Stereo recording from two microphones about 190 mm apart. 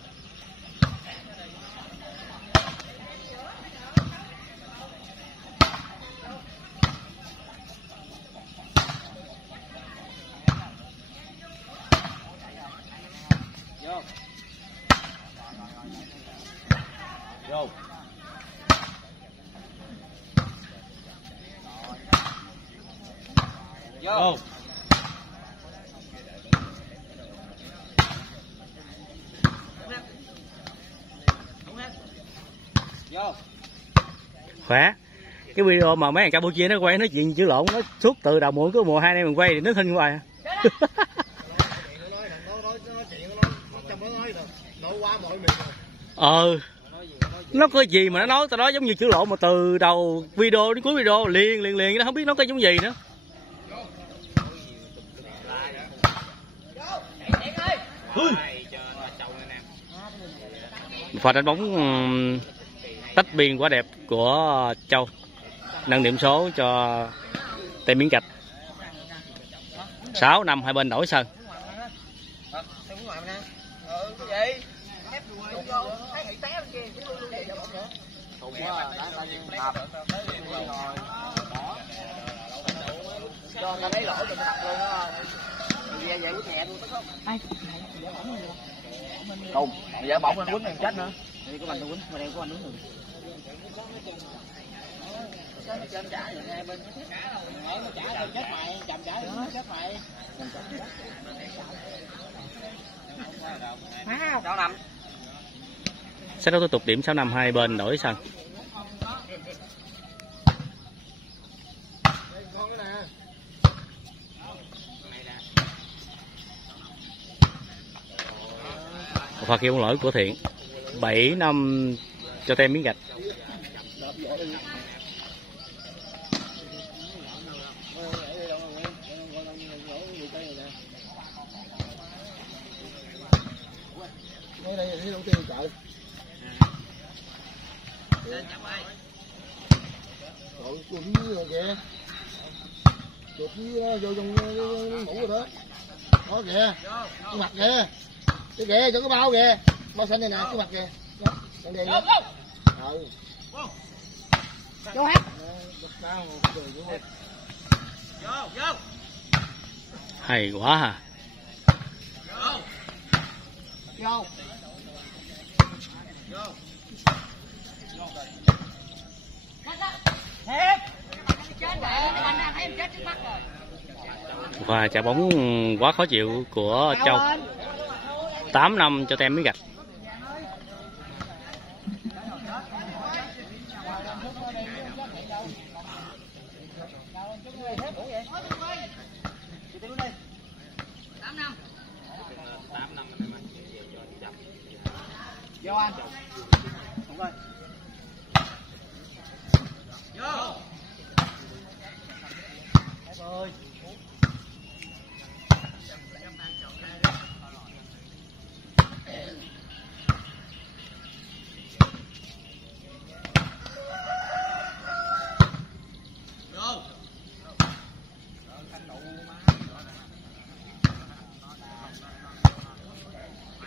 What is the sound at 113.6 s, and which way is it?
Basketball bounce, 20° right (ahead or behind).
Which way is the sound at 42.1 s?
60° right (ahead or behind).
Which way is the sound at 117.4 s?
25° right (ahead or behind).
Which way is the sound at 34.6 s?
15° right (ahead or behind).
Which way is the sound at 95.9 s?
Centre (ahead or behind).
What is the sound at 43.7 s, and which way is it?
Basketball bounce, 60° right (ahead or behind).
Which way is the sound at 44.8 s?
55° right (ahead or behind).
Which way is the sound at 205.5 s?
20° right (ahead or behind).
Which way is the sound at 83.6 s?
10° right (ahead or behind).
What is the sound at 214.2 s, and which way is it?
Chicken, 15° right (ahead or behind).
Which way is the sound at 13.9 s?
25° left (ahead or behind).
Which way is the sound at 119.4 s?
5° right (ahead or behind).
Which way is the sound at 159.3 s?
Centre (ahead or behind).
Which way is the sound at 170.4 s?
10° right (ahead or behind).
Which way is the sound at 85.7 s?
5° left (ahead or behind).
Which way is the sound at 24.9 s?
15° right (ahead or behind).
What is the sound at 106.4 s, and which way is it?
A man's voice, 10° right (ahead or behind).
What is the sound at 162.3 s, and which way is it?
Slam, 10° left (ahead or behind).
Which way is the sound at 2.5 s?
Centre (ahead or behind).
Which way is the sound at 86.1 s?
15° right (ahead or behind).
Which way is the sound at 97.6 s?
35° left (ahead or behind).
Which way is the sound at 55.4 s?
55° right (ahead or behind).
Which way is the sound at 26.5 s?
5° left (ahead or behind).